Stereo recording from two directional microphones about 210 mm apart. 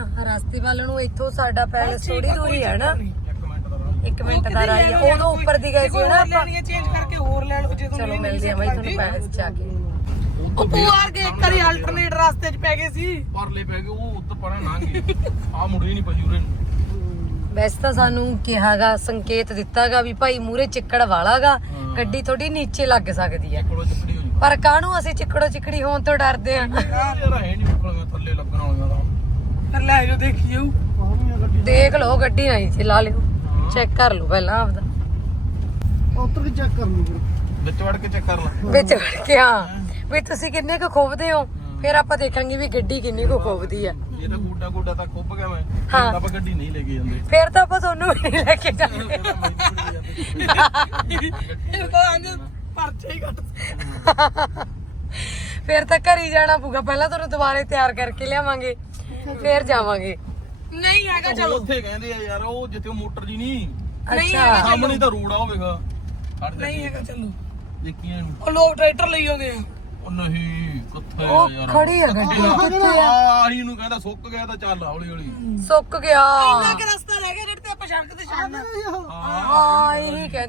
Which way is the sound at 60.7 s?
50° left (ahead or behind).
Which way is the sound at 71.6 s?
15° right (ahead or behind).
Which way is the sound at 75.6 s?
5° right (ahead or behind).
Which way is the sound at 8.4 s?
10° right (ahead or behind).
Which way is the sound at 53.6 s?
15° left (ahead or behind).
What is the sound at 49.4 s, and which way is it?
Speech, 55° left (ahead or behind).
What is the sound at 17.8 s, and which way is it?
Speech, 15° right (ahead or behind).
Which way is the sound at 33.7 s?
25° left (ahead or behind).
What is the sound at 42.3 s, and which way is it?
Speech, 25° left (ahead or behind).